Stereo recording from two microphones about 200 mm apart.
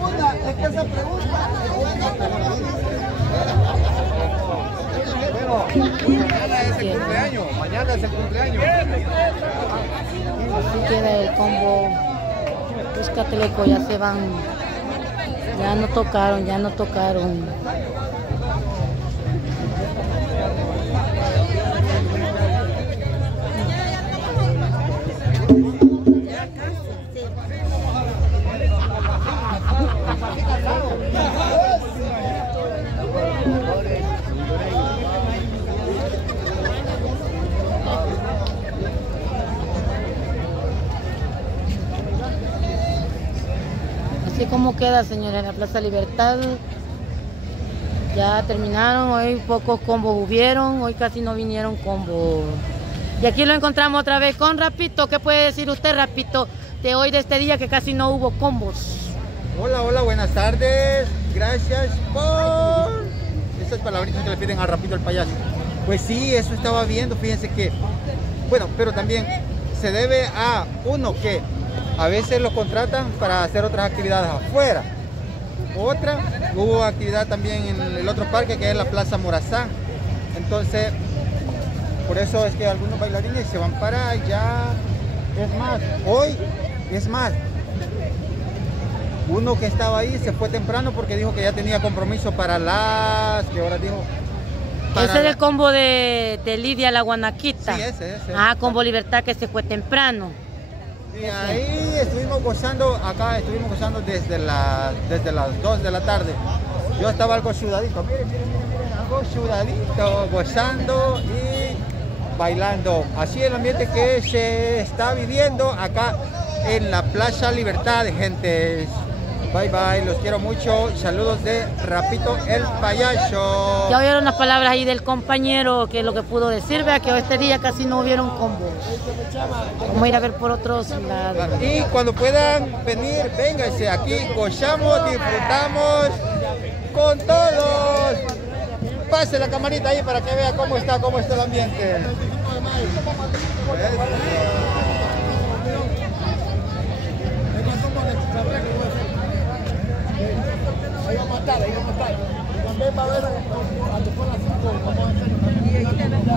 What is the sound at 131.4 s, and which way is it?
Speech, 5° left (ahead or behind).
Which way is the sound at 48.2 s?
20° right (ahead or behind).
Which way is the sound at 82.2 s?
10° left (ahead or behind).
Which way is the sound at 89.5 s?
10° left (ahead or behind).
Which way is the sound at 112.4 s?
5° left (ahead or behind).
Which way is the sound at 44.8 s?
15° right (ahead or behind).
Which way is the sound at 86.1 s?
15° left (ahead or behind).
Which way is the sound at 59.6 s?
10° left (ahead or behind).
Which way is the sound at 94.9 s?
5° right (ahead or behind).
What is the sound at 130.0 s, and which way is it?
Speech, 15° right (ahead or behind).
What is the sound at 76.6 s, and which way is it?
Speech, centre (ahead or behind).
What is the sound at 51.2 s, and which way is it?
Speech, centre (ahead or behind).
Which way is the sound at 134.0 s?
5° left (ahead or behind).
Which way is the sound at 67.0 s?
5° left (ahead or behind).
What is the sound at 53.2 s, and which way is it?
Speech, 10° right (ahead or behind).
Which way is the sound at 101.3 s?
5° left (ahead or behind).